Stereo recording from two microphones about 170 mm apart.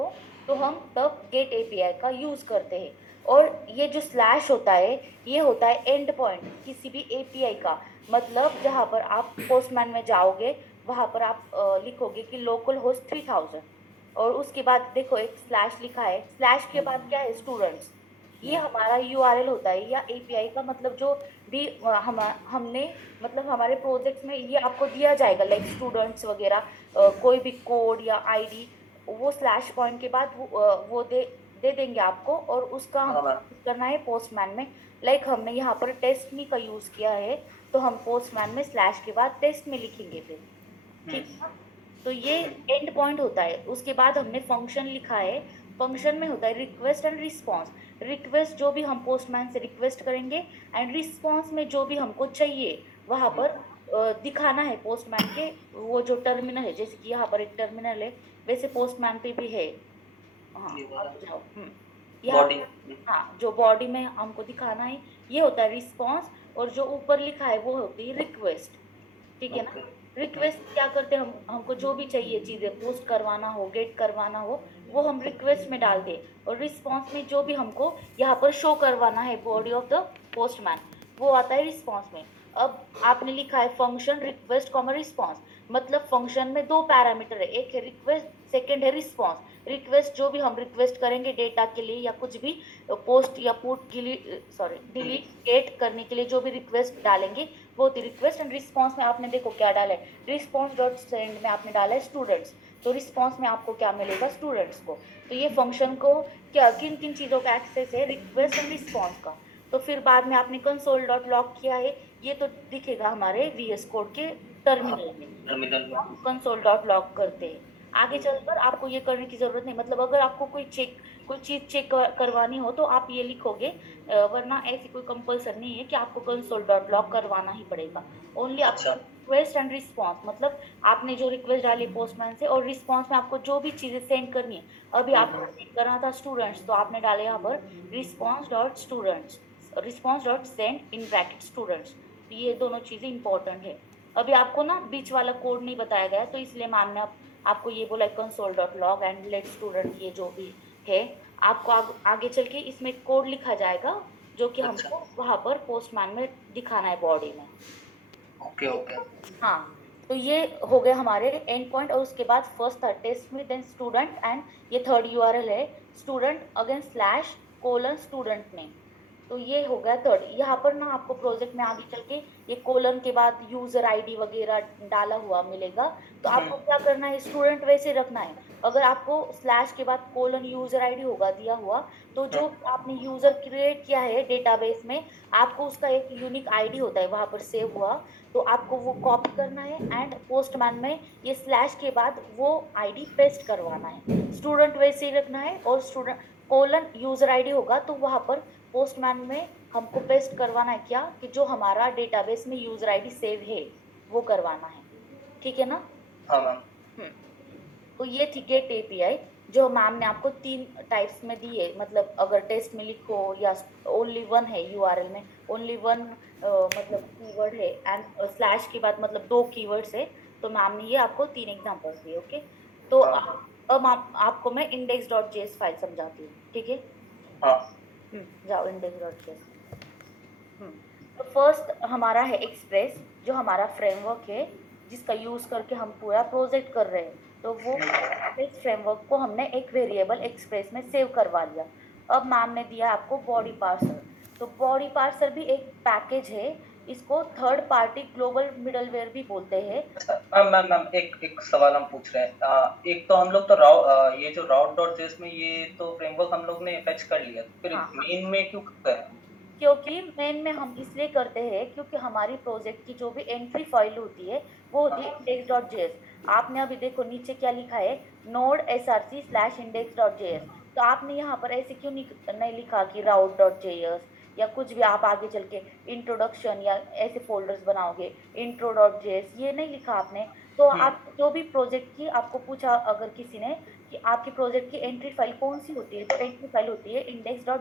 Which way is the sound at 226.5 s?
20° left (ahead or behind).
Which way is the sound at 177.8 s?
20° left (ahead or behind).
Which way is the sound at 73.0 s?
30° left (ahead or behind).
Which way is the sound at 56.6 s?
20° left (ahead or behind).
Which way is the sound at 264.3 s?
25° left (ahead or behind).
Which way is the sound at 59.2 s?
25° left (ahead or behind).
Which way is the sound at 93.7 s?
25° left (ahead or behind).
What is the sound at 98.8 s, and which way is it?
A woman's voice, 35° left (ahead or behind).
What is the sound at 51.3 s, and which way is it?
A woman's voice, 30° left (ahead or behind).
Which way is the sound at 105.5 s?
25° left (ahead or behind).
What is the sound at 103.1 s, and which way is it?
A woman's voice, 25° left (ahead or behind).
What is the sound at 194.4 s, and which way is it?
A woman's voice, 20° left (ahead or behind).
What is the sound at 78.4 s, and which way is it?
Speech, 50° left (ahead or behind).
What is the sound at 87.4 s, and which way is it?
A woman's voice, 20° left (ahead or behind).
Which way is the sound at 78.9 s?
35° left (ahead or behind).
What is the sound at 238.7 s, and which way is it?
A woman's voice, 15° left (ahead or behind).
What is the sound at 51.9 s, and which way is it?
A woman's voice, 35° left (ahead or behind).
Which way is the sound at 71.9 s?
20° left (ahead or behind).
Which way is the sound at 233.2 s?
25° left (ahead or behind).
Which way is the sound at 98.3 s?
45° left (ahead or behind).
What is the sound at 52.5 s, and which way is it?
A woman's voice, 20° left (ahead or behind).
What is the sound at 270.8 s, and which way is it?
A woman's voice, 30° left (ahead or behind).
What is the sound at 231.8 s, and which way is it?
A woman's voice, 15° left (ahead or behind).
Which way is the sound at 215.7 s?
20° left (ahead or behind).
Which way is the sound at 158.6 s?
15° left (ahead or behind).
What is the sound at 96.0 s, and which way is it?
A woman's voice, 20° left (ahead or behind).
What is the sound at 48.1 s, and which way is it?
A woman's voice, 20° left (ahead or behind).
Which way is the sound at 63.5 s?
25° left (ahead or behind).